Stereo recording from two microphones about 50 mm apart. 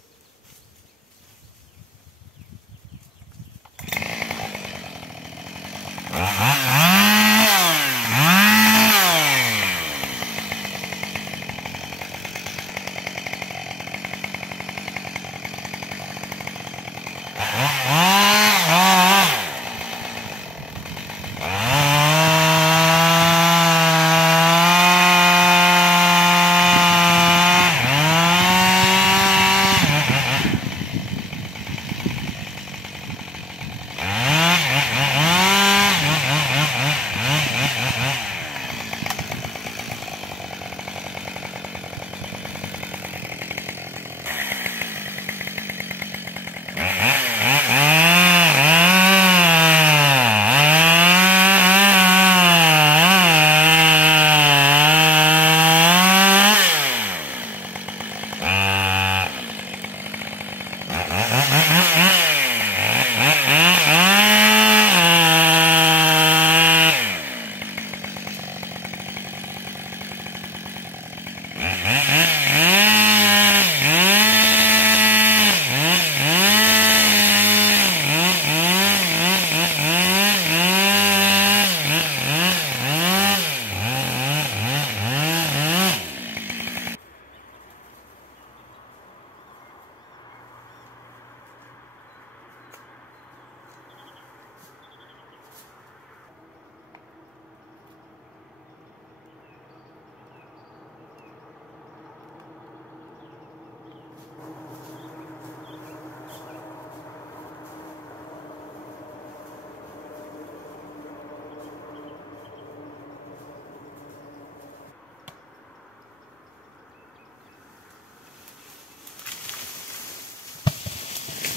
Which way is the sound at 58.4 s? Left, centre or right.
Right.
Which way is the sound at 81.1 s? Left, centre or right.
Right.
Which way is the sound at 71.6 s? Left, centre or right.
Right.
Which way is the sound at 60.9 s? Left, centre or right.
Right.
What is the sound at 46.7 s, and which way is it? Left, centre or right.
Chainsaw, right.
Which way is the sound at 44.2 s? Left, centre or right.
Right.